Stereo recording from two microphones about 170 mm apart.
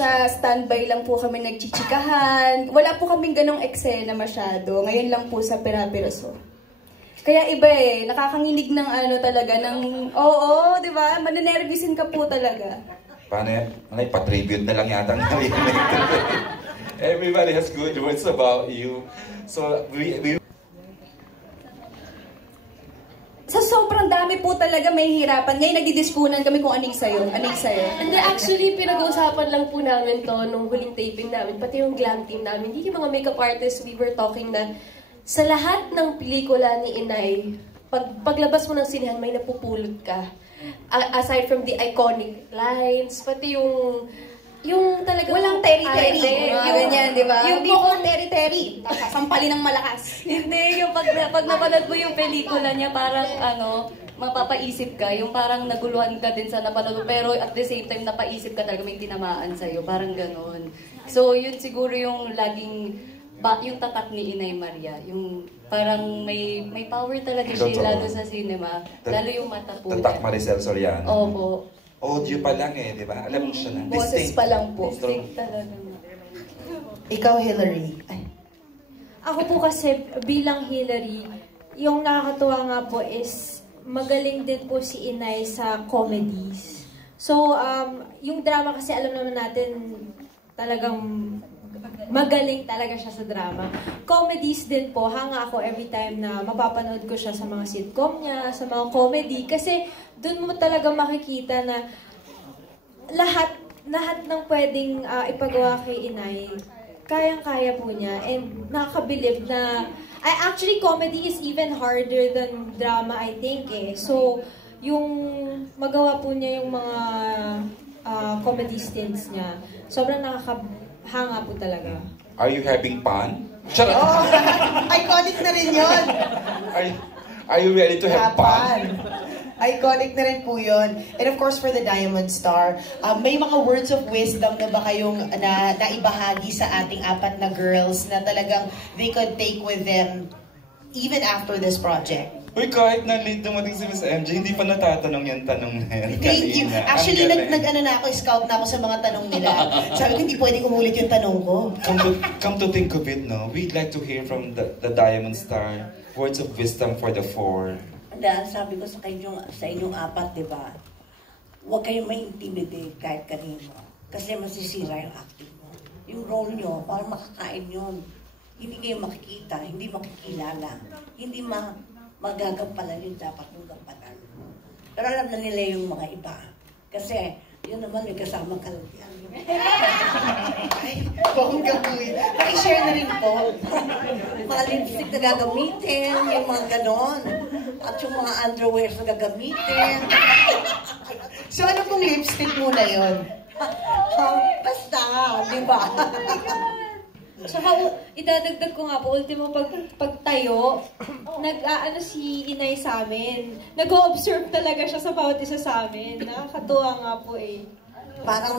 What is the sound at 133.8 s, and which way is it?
Speech, 55° left (ahead or behind).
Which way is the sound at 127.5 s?
15° left (ahead or behind).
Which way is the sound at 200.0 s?
25° left (ahead or behind).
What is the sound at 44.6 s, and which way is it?
A woman's voice, 20° left (ahead or behind).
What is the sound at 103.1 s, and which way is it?
A woman's voice, 15° left (ahead or behind).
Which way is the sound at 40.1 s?
15° left (ahead or behind).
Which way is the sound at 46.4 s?
15° left (ahead or behind).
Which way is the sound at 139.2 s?
55° left (ahead or behind).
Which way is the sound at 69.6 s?
15° left (ahead or behind).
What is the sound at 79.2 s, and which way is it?
A man's voice, 15° left (ahead or behind).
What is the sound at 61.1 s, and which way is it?
A woman's voice, 15° left (ahead or behind).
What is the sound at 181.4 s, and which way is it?
A woman's voice, 55° left (ahead or behind).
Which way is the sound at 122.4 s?
15° left (ahead or behind).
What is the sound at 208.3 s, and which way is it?
A woman's voice, 20° left (ahead or behind).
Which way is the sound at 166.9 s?
60° left (ahead or behind).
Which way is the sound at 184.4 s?
60° left (ahead or behind).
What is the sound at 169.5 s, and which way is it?
A woman's voice, 60° left (ahead or behind).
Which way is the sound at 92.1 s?
15° left (ahead or behind).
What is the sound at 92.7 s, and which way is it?
A woman's voice, 15° left (ahead or behind).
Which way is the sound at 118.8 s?
20° left (ahead or behind).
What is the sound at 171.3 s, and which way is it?
A woman's voice, 60° left (ahead or behind).